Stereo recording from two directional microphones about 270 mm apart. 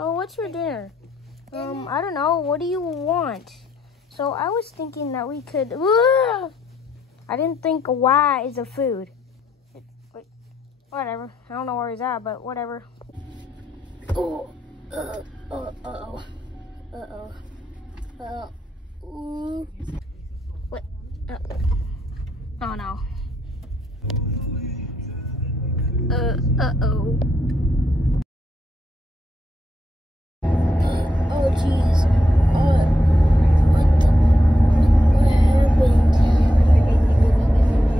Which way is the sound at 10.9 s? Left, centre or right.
Centre.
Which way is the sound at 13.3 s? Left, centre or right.
Centre.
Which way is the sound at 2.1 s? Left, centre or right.
Centre.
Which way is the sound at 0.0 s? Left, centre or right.
Centre.